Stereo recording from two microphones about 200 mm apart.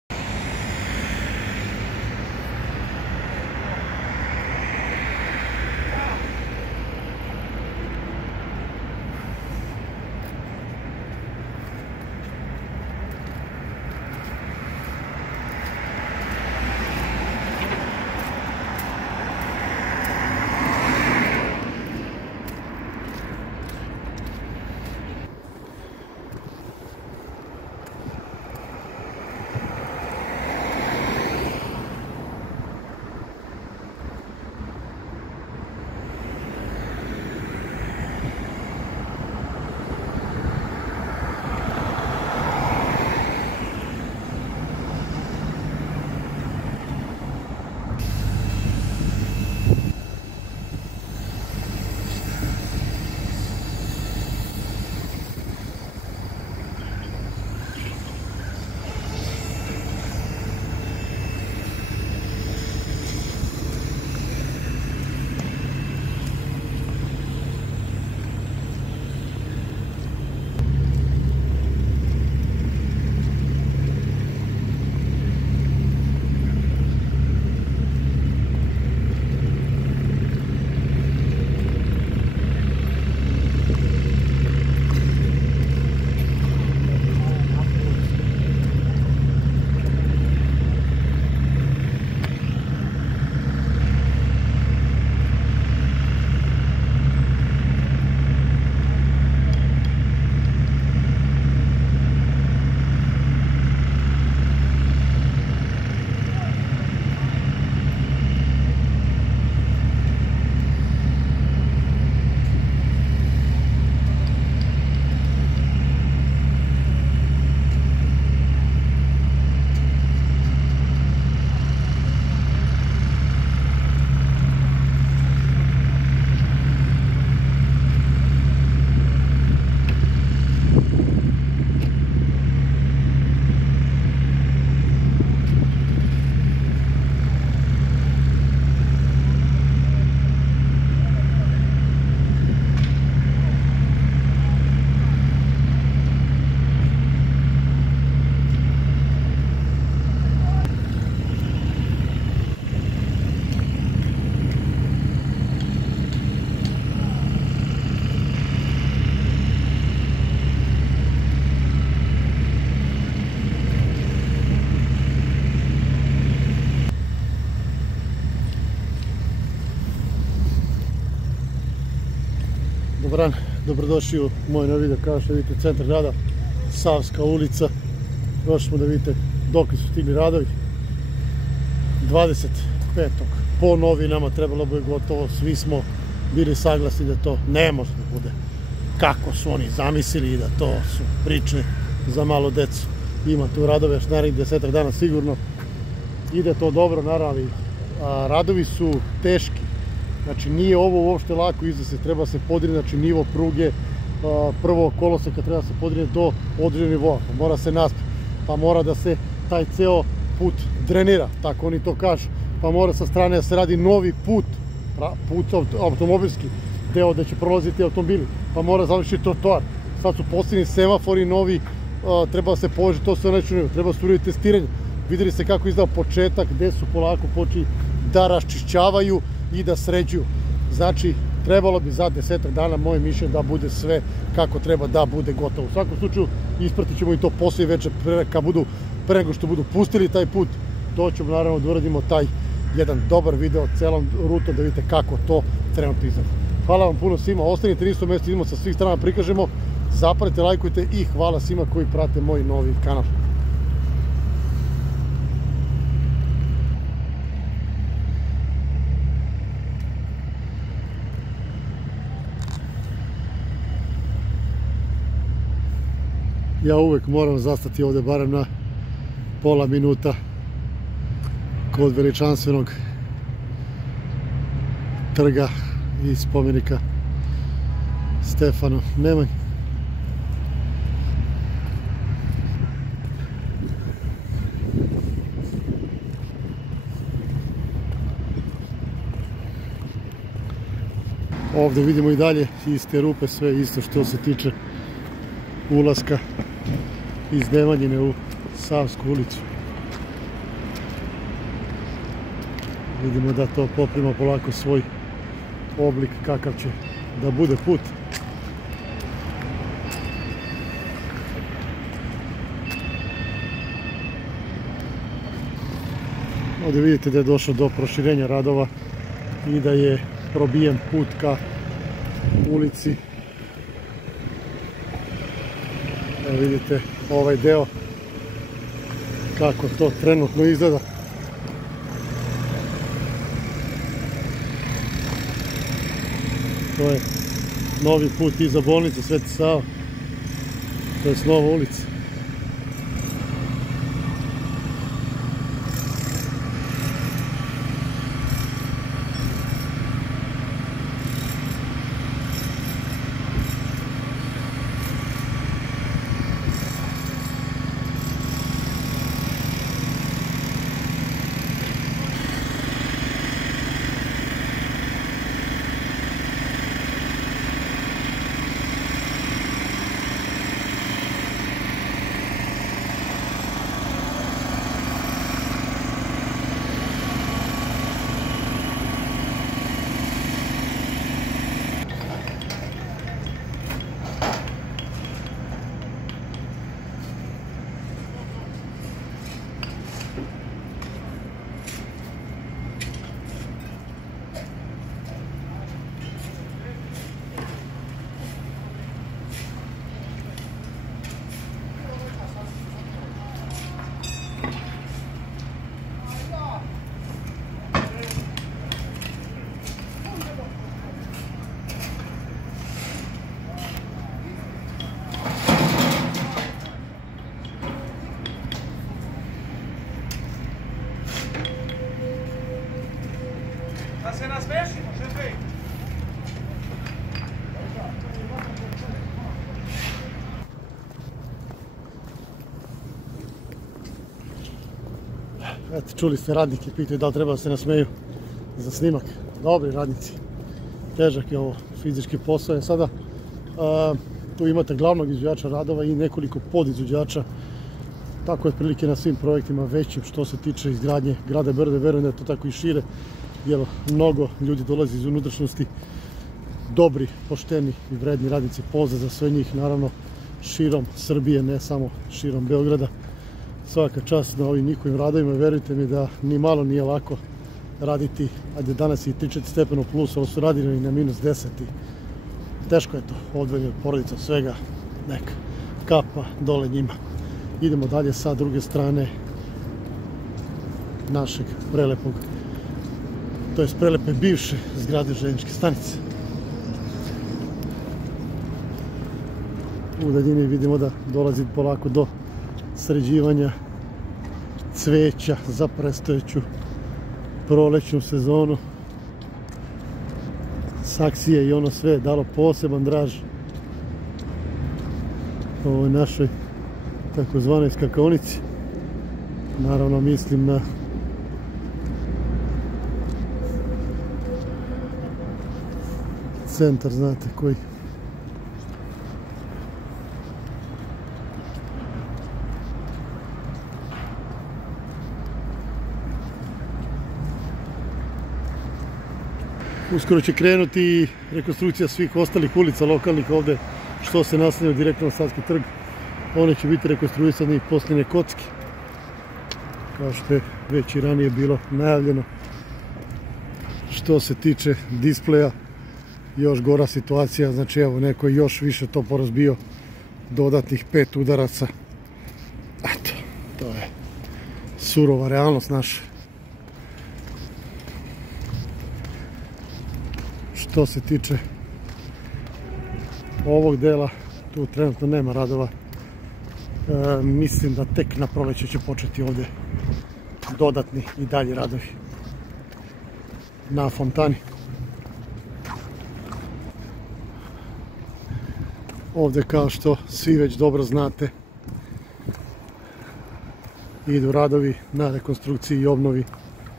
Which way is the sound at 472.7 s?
Centre (ahead or behind).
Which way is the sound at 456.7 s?
5° right (ahead or behind).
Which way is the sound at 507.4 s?
10° right (ahead or behind).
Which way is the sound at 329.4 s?
5° left (ahead or behind).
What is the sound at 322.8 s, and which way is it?
Speech, 10° left (ahead or behind).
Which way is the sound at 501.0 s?
5° right (ahead or behind).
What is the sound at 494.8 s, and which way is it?
Speech, centre (ahead or behind).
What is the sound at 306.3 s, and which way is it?
Speech, 10° left (ahead or behind).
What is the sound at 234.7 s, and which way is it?
Speech, centre (ahead or behind).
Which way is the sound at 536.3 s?
5° right (ahead or behind).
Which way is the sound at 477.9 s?
Centre (ahead or behind).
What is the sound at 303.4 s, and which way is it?
Speech, 10° left (ahead or behind).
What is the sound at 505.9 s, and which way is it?
Speech, 10° right (ahead or behind).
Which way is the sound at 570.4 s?
5° left (ahead or behind).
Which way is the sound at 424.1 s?
15° left (ahead or behind).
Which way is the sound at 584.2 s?
5° left (ahead or behind).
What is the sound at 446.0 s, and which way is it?
Speech, centre (ahead or behind).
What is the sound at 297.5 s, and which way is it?
Speech, 5° left (ahead or behind).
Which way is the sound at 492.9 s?
5° right (ahead or behind).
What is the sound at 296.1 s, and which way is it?
Speech, 5° left (ahead or behind).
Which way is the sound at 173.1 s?
5° right (ahead or behind).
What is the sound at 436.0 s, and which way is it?
Speech, centre (ahead or behind).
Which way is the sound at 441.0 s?
5° left (ahead or behind).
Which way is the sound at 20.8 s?
50° left (ahead or behind).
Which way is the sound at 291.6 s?
Centre (ahead or behind).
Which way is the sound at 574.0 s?
5° left (ahead or behind).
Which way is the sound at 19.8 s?
40° left (ahead or behind).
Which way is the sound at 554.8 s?
10° left (ahead or behind).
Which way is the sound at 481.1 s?
Centre (ahead or behind).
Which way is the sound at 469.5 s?
Centre (ahead or behind).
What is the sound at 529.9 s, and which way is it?
Speech, 5° right (ahead or behind).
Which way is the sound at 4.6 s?
55° left (ahead or behind).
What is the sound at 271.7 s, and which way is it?
Speech, 5° right (ahead or behind).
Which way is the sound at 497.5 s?
5° right (ahead or behind).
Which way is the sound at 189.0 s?
5° right (ahead or behind).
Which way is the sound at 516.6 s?
15° right (ahead or behind).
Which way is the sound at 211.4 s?
5° left (ahead or behind).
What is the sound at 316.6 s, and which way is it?
Speech, 10° left (ahead or behind).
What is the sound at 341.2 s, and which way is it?
Speech, 10° left (ahead or behind).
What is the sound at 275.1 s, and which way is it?
Speech, centre (ahead or behind).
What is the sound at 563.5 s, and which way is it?
Speech, 10° left (ahead or behind).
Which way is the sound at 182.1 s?
5° right (ahead or behind).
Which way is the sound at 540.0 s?
10° left (ahead or behind).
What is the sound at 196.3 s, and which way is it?
Speech, 5° left (ahead or behind).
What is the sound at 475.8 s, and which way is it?
A man's voice, 5° left (ahead or behind).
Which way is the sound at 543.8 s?
25° left (ahead or behind).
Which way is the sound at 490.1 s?
15° right (ahead or behind).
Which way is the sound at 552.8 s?
10° left (ahead or behind).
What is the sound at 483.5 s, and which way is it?
A man's voice, centre (ahead or behind).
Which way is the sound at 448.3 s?
5° right (ahead or behind).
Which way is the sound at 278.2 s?
Centre (ahead or behind).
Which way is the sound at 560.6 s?
15° left (ahead or behind).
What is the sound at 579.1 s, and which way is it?
Speech, centre (ahead or behind).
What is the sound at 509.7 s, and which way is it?
Speech, 10° right (ahead or behind).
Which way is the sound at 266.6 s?
10° right (ahead or behind).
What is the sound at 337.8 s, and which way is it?
Speech, 5° left (ahead or behind).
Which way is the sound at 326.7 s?
10° left (ahead or behind).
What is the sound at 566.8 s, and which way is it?
Speech, 10° left (ahead or behind).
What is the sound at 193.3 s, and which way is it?
Speech, 5° left (ahead or behind).